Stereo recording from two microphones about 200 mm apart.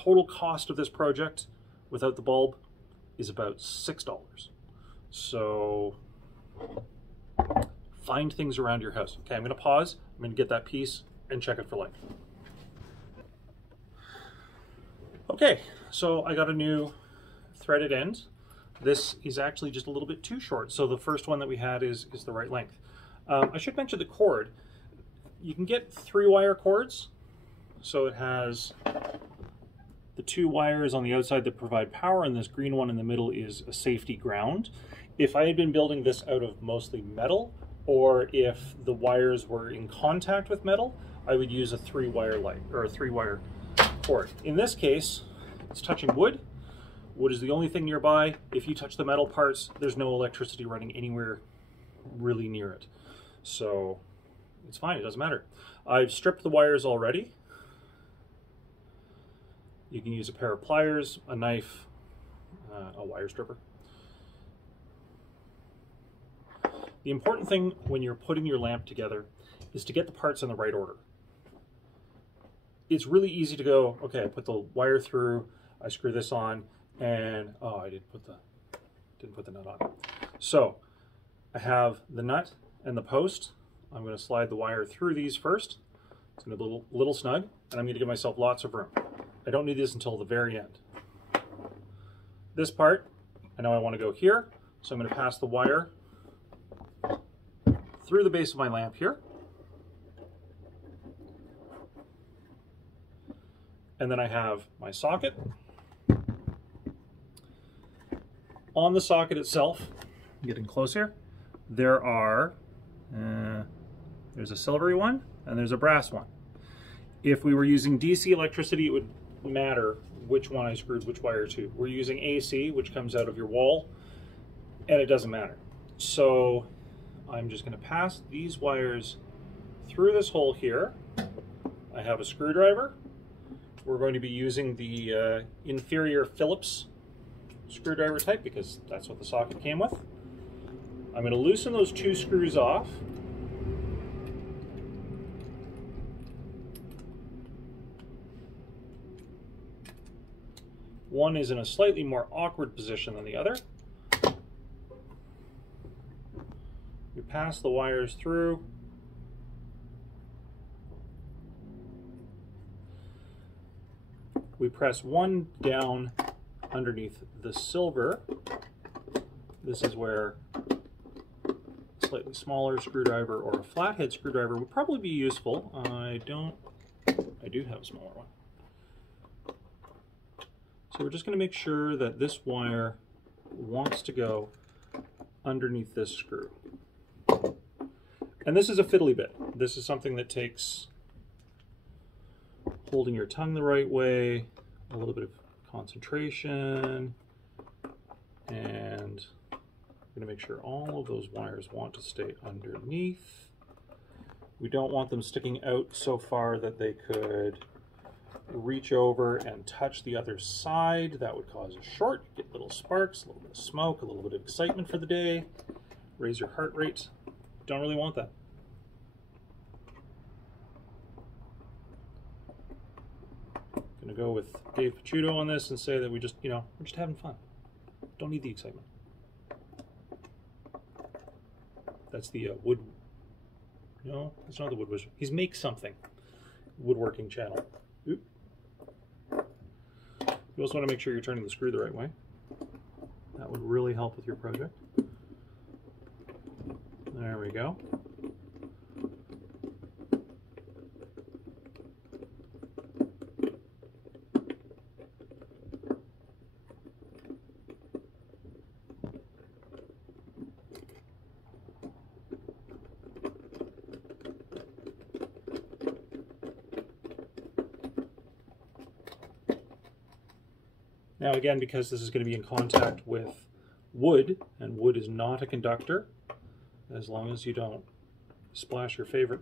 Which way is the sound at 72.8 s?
5° right (ahead or behind).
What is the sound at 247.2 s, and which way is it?
Speech, centre (ahead or behind).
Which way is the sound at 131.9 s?
Centre (ahead or behind).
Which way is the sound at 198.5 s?
5° left (ahead or behind).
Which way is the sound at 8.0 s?
5° right (ahead or behind).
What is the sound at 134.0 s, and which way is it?
Speech, centre (ahead or behind).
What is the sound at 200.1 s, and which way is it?
Speech, 5° left (ahead or behind).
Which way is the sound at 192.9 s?
5° left (ahead or behind).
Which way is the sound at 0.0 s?
5° right (ahead or behind).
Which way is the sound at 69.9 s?
5° right (ahead or behind).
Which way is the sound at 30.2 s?
Centre (ahead or behind).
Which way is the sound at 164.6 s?
5° left (ahead or behind).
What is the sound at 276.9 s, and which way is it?
Speech, centre (ahead or behind).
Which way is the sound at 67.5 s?
5° right (ahead or behind).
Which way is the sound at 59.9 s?
5° right (ahead or behind).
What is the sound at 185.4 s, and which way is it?
Speech, 5° left (ahead or behind).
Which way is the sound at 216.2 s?
5° left (ahead or behind).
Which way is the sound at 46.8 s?
5° right (ahead or behind).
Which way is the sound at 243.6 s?
Centre (ahead or behind).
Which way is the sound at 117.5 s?
5° right (ahead or behind).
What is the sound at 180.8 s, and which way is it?
Speech, centre (ahead or behind).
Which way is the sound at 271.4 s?
Centre (ahead or behind).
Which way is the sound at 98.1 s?
5° right (ahead or behind).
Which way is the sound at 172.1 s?
Centre (ahead or behind).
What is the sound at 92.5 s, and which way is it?
Speech, 5° right (ahead or behind).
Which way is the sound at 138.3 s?
Centre (ahead or behind).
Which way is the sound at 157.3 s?
Centre (ahead or behind).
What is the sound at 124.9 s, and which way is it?
Speech, 5° right (ahead or behind).